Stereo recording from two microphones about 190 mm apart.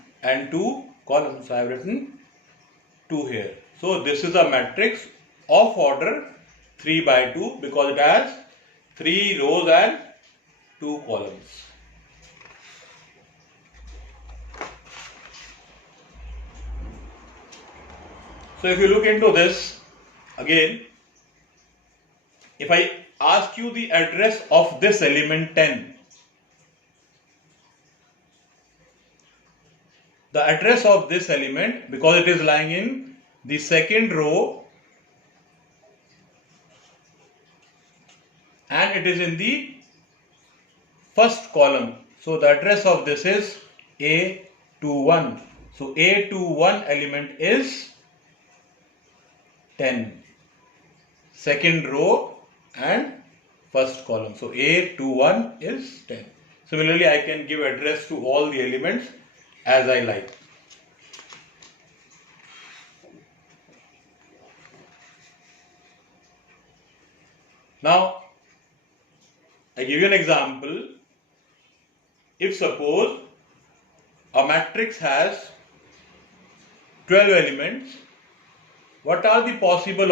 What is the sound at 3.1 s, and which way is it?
Speech, 50° left (ahead or behind).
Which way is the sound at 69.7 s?
50° left (ahead or behind).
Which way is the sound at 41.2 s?
55° left (ahead or behind).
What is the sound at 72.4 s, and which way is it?
Speech, 50° left (ahead or behind).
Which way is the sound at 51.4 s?
55° left (ahead or behind).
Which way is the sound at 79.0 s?
55° left (ahead or behind).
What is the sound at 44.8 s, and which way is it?
Speech, 55° left (ahead or behind).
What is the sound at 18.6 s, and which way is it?
Speech, 50° left (ahead or behind).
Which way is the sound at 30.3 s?
50° left (ahead or behind).